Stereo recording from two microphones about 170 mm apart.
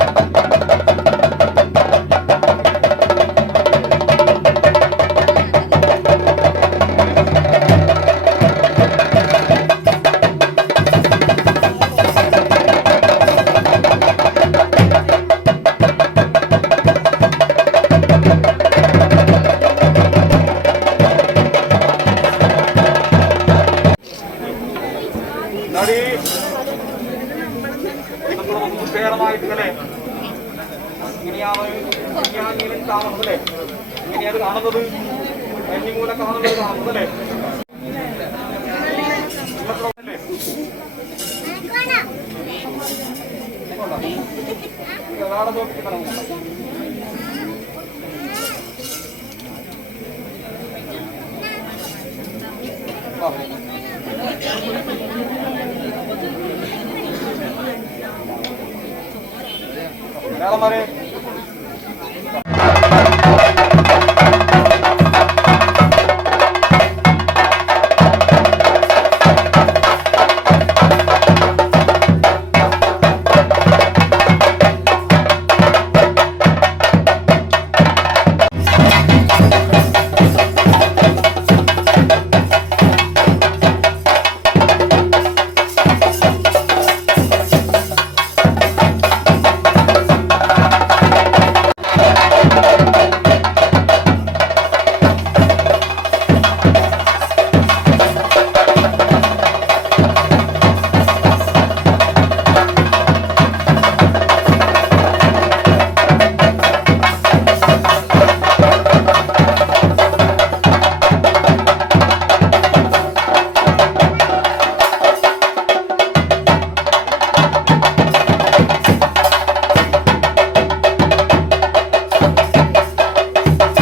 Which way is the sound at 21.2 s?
40° left (ahead or behind).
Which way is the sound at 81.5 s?
55° right (ahead or behind).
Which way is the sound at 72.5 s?
5° left (ahead or behind).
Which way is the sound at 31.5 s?
30° right (ahead or behind).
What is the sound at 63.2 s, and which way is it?
Music, 5° left (ahead or behind).